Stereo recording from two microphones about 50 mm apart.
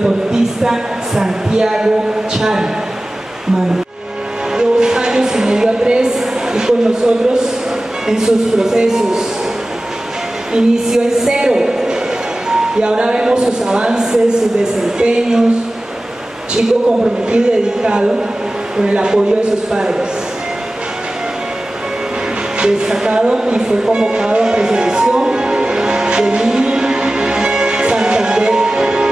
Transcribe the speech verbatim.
Deportista Santiago Chan, Man. Dos años y medio a tres y con nosotros en sus procesos. Inició en cero y ahora vemos sus avances, sus desempeños. Chico comprometido y dedicado con el apoyo de sus padres. Destacado y fue convocado a preselección de Mini Santander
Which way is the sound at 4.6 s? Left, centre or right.
Centre.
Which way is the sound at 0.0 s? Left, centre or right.
Centre.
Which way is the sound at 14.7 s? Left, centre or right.
Centre.